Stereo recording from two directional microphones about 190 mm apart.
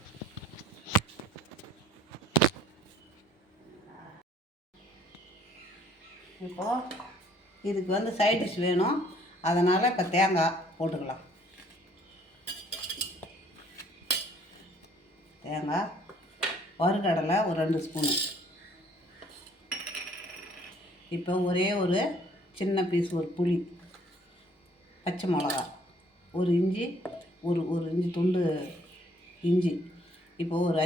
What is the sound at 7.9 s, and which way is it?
Speech, 30° left (ahead or behind).